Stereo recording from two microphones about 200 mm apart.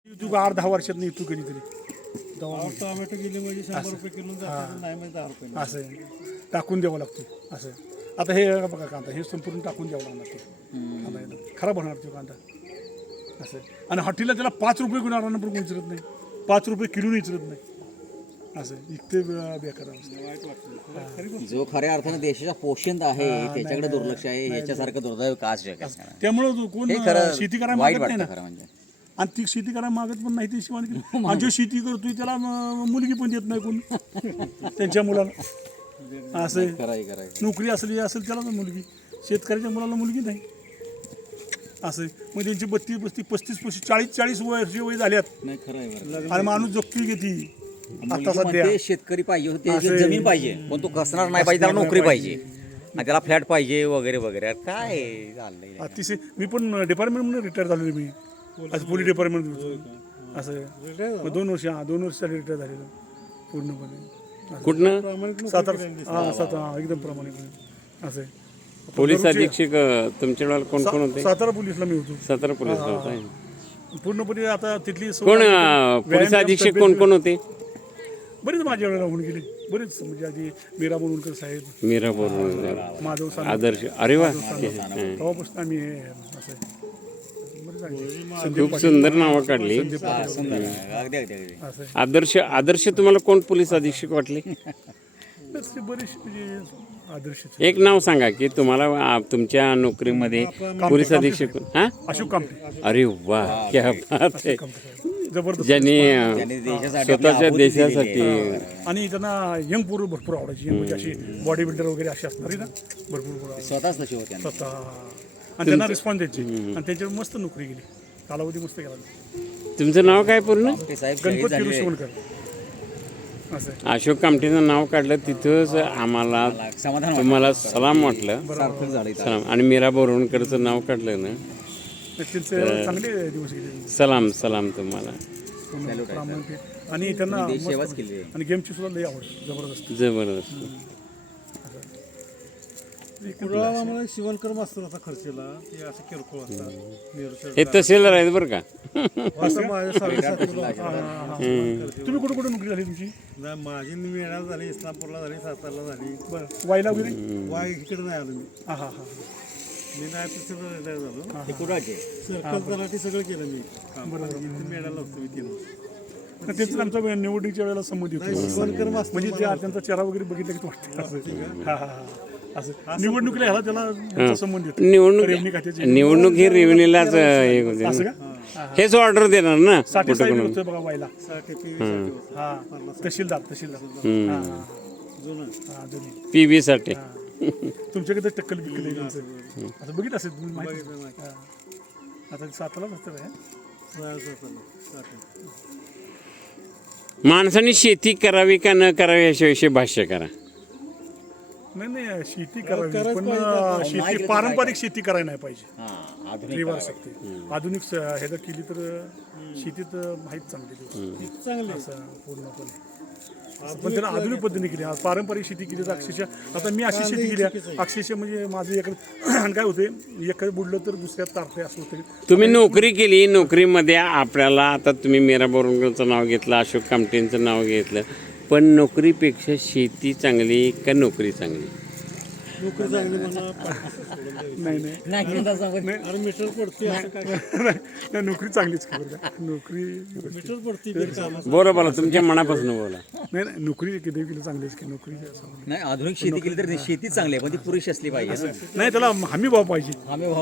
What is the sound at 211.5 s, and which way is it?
Speech, 25° left (ahead or behind).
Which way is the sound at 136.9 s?
10° right (ahead or behind).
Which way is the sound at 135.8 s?
55° left (ahead or behind).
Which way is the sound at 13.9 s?
5° right (ahead or behind).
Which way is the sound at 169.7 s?
10° right (ahead or behind).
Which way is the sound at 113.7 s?
35° left (ahead or behind).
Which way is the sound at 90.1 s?
40° left (ahead or behind).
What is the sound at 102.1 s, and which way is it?
Speech, 10° right (ahead or behind).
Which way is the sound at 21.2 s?
35° left (ahead or behind).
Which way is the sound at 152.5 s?
50° right (ahead or behind).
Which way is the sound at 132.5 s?
5° left (ahead or behind).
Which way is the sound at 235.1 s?
45° left (ahead or behind).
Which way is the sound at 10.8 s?
45° left (ahead or behind).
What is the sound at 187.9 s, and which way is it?
Speech, 20° right (ahead or behind).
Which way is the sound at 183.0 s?
10° right (ahead or behind).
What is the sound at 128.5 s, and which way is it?
Speech, 50° left (ahead or behind).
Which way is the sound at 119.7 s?
5° left (ahead or behind).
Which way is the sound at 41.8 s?
15° right (ahead or behind).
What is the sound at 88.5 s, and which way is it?
A man's voice, 5° left (ahead or behind).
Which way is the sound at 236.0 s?
30° left (ahead or behind).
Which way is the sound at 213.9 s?
15° right (ahead or behind).